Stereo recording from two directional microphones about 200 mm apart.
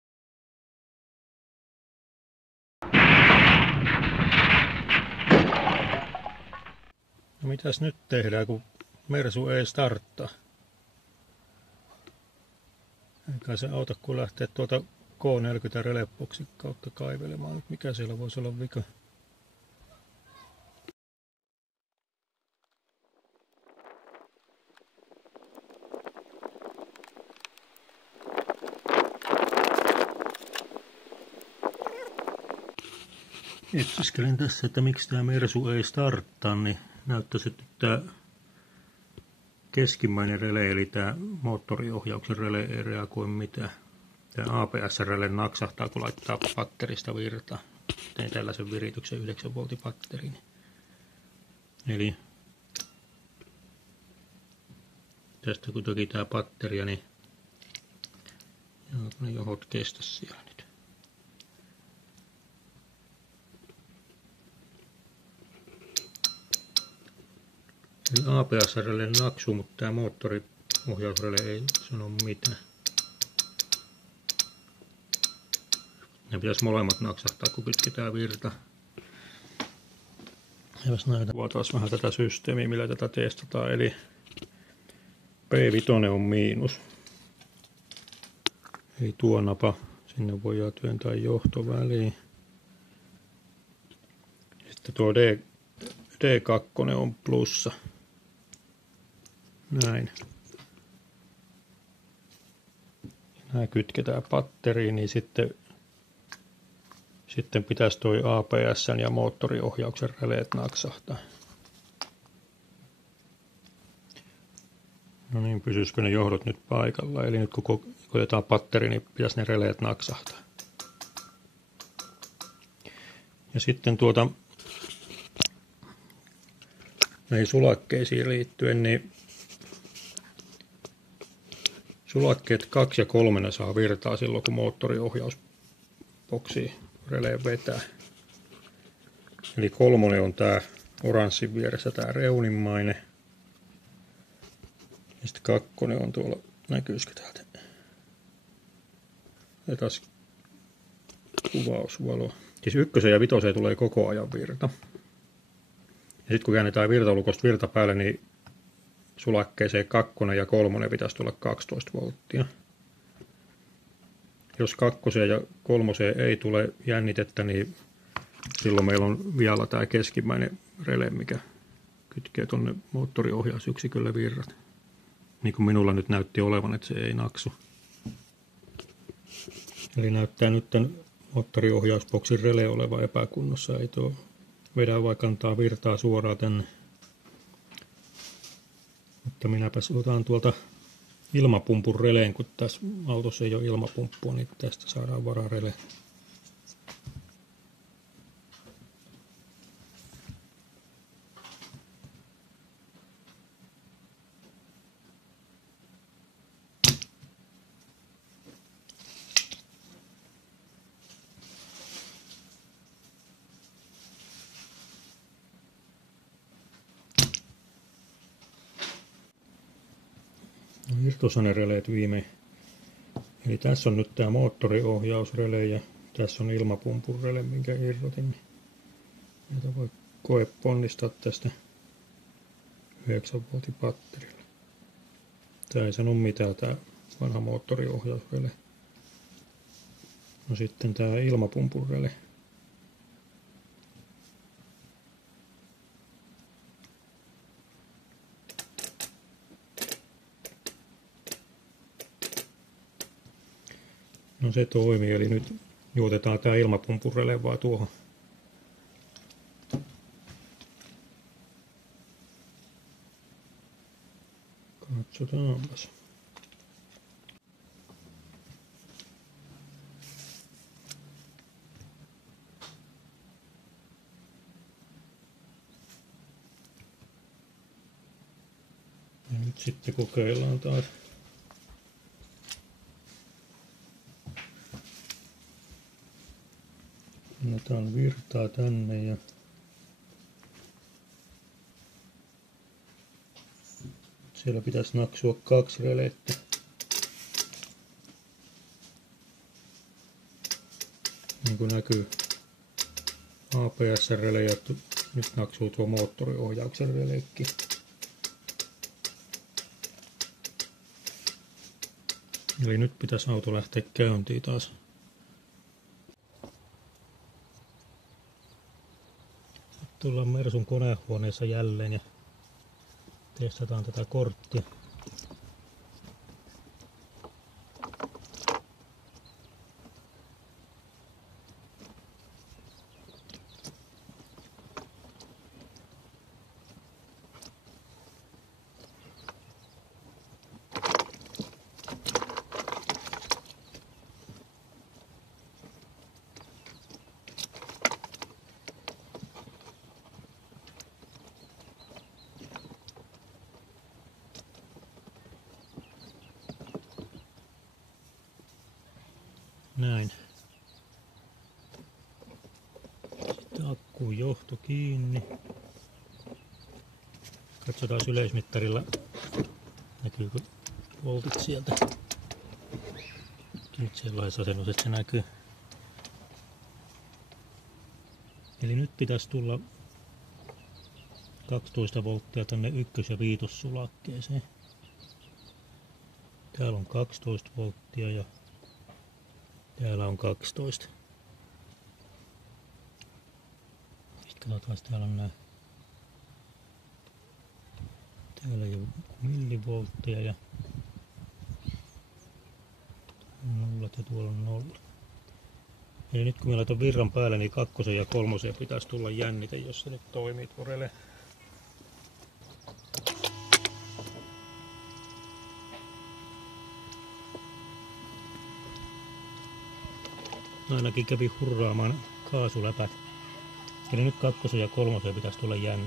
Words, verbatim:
No mitäs nyt tehdään, kun Mersu ei starttaa? Eikä se auta, kun lähtee tuota K neljäkymmentä releboksin kautta kaivelemaan. Mikä siellä voisi olla vika? Etsiskelin tässä, että miksi tämä Mersu ei starttaa, niin näyttäisi, että tämä keskimmäinen rele, eli tämä moottoriohjauksen rele, ei reagoi mitään. Tämä A P S-rele naksahtaa, kun laittaa patterista virta. Tein tällaisen virityksen yhdeksän voltin patterin. Eli tästä kun toki tämä patteria, niin ne johot kestä siellä nyt. Eli A P S-rele naksuu, mutta tämä moottoriohjausrele ei sano mitään. Ne pitäisi molemmat naksahtaa, kun kytketään virta. Jos näitä taas vähän tätä systeemiä, millä tätä testataan. Eli P viisi on miinus. Eli tuo napa, sinne voidaan työntää johtoväliin. Sitten tuo D, D kaksi on plussa. Näin. Nämä kytketään patteriin, niin sitten, sitten pitäisi toi A P S ja moottoriohjauksen releet naksahtaa. No niin, pysyisikö ne johdot nyt paikalla? Eli nyt kun koitetaan patteri, niin pitäisi ne releet naksahtaa. Ja sitten tuota näihin sulakkeisiin liittyen, niin sulakkeet kaksi ja kolme ne saa virtaa silloin, kun moottoriohjausboksi releen vetää. Eli kolmonen on tää oranssin vieressä tää reunimmainen. Ja sitten kakkonen on tuolla, näkyisikö täältä? Ja taas kuvausvalo. Siis ykkösen ja vitoseen tulee koko ajan virta. Ja sitten kun käännetään virtalukosta virta päälle, niin sulakkeeseen kakkonen ja kolmonen pitäisi tulla kaksitoista volttia. Jos kakkoseen ja kolmoseen ei tule jännitettä, niin silloin meillä on vielä tämä keskimmäinen rele, mikä kytkee tuonne moottoriohjausyksikölle virrat. Niin kuin minulla nyt näytti olevan, että se ei naksu. Eli näyttää nyt tämän moottoriohjausboksin rele oleva epäkunnossa. Ei tuo vedä vaikka antaa virtaa suoraan tänne. Mutta minäpäs otan tuolta ilmapumpun releen, kun tässä autossa ei ole ilmapumppua, niin tästä saadaan vararele. Irtosanereleet viimein. Eli tässä on nyt tämä moottoriohjausrele ja tässä on ilmapumpun rele, minkä irrotin. Näitä voi koe ponnistaa tästä yhdeksän voltin batterilla. Tää ei sano mitään tää vanha moottoriohjausrele. No sitten tää ilmapumpun rele. No se toimii, eli nyt juotetaan tää ilmapumpun rele vaan tuohon. Katsotaanpas. Ja nyt sitten kokeillaan taas. Annetaan virtaa tänne ja siellä pitäisi naksua kaksi relettä. Niin kuin näkyy A P S-rele ja nyt naksuu tuo moottoriohjauksen releikki. Eli nyt pitäisi auto lähteä käyntiin taas. Tullaan Mersun konehuoneessa jälleen ja testataan tätä korttia. Näin. Sitten akkuun johto kiinni. Katsotaan yleismittarilla, näkyykö voltit sieltä. Nyt sellaisessa asennossa, että se näkyy. Eli nyt pitäisi tulla kaksitoista volttia tänne ykkös- ja viitossulakkeeseen. Täällä on kaksitoista volttia ja täällä on kaksitoista. Sitten katsotaan, täällä on nää. Täällä ei ole millivoltteja ja nollat ja tuolla on nolla. Eli nyt kun mä laitan virran päälle, niin kakkosen ja kolmosen pitäisi tulla jännite, jos se nyt toimii tuo rele. Ainakin kävi hurraamaan kaasuläpät. Eli nyt kakkosen ja kolmosen pitäisi tulla jännite.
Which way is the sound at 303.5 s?
45° right (ahead or behind).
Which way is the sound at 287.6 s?
45° right (ahead or behind).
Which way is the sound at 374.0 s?
30° right (ahead or behind).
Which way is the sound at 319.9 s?
35° right (ahead or behind).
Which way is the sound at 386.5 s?
40° right (ahead or behind).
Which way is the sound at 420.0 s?
45° right (ahead or behind).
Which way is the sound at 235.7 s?
45° right (ahead or behind).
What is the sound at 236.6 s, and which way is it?
Speech, 45° right (ahead or behind).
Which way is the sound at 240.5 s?
50° right (ahead or behind).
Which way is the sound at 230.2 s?
45° right (ahead or behind).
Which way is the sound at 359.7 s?
35° right (ahead or behind).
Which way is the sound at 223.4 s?
45° right (ahead or behind).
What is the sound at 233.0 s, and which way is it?
Speech, 45° right (ahead or behind).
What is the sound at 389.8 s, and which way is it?
Speech, 40° right (ahead or behind).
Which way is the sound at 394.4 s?
35° right (ahead or behind).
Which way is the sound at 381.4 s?
40° right (ahead or behind).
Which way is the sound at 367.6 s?
35° right (ahead or behind).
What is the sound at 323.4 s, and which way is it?
Speech, 25° right (ahead or behind).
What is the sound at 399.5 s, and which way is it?
Speech, 40° right (ahead or behind).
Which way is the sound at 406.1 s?
40° right (ahead or behind).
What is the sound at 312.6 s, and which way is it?
Speech, 40° right (ahead or behind).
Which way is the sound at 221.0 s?
45° right (ahead or behind).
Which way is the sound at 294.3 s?
45° right (ahead or behind).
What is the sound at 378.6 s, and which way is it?
Speech, 35° right (ahead or behind).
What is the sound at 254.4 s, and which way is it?
Speech, 45° right (ahead or behind).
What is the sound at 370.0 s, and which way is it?
Speech, 30° right (ahead or behind).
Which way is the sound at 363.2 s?
35° right (ahead or behind).